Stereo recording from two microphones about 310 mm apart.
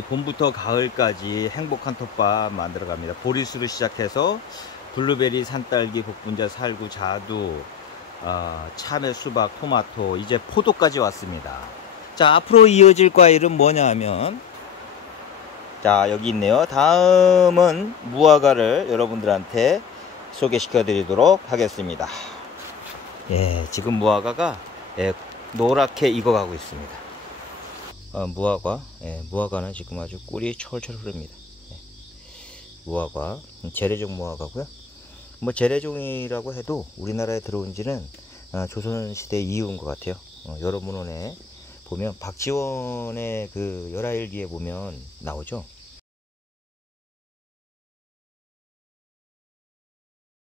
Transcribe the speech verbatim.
봄부터 가을까지 행복한 톱밥 만들어 갑니다. 보리수로 시작해서 블루베리, 산딸기, 복분자, 살구, 자두, 어, 참외, 수박, 토마토, 이제 포도까지 왔습니다. 자, 앞으로 이어질 과일은 뭐냐 하면, 자, 여기 있네요. 다음은 무화과를 여러분들한테 소개시켜 드리도록 하겠습니다. 예, 지금 무화과가 예, 노랗게 익어가고 있습니다. 어, 무화과, 예, 무화과는 지금 아주 꿀이 철철 흐릅니다. 예, 무화과, 재래종 무화과고요. 뭐 재래종이라고 해도 우리나라에 들어온 지는 어, 조선시대 이후인 것 같아요. 어, 여러 문헌에 보면 박지원의 그 열하일기에 보면 나오죠.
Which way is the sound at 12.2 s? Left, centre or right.
Centre.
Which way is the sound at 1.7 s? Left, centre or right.
Left.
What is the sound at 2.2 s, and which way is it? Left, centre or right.
Speech, centre.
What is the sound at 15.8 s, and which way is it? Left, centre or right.
Speech, centre.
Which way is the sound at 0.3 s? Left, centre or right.
Centre.